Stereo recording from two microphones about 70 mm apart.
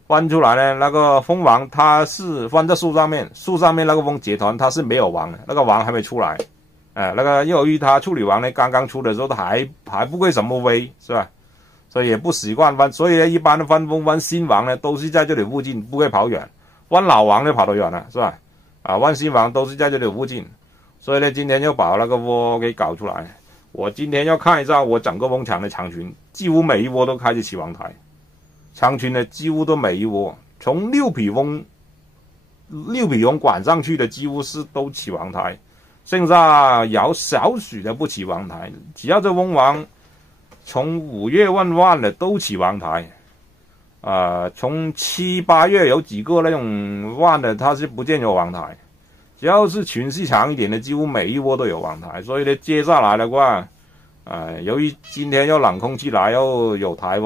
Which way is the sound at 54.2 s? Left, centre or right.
Left.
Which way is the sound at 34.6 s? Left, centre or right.
Left.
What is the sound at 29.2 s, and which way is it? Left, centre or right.
Speech, left.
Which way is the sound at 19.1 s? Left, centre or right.
Left.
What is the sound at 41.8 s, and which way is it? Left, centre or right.
Speech, left.